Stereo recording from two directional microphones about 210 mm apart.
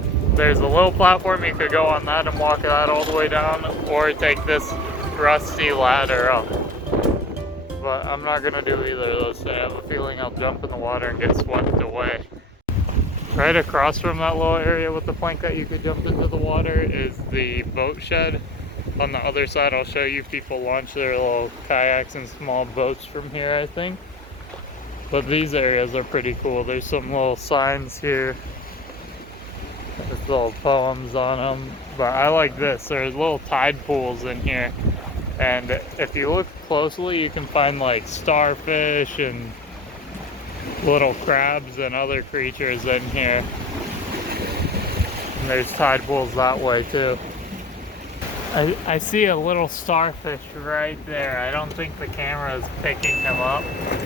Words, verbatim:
There's a little platform, you could go on that and walk that all the way down, or take this rusty ladder up. But I'm not going to do either of those today. I have a feeling I'll jump in the water and get swept away. Right across from that little area with the plank that you could jump into the water is the boat shed. On the other side, I'll show you, people launch their little kayaks and small boats from here, I think. But these areas are pretty cool. There's some little signs here. There's little poems on them. But I like this. There's little tide pools in here. And if you look closely, you can find like starfish and little crabs and other creatures in here. And there's tide pools that way too. I, I see a little starfish right there. I don't think the camera is picking him up,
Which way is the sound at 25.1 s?
30° left (ahead or behind).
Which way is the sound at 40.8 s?
40° left (ahead or behind).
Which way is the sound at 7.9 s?
20° left (ahead or behind).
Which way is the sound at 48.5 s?
25° left (ahead or behind).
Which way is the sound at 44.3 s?
50° right (ahead or behind).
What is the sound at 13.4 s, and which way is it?
Speech, 5° right (ahead or behind).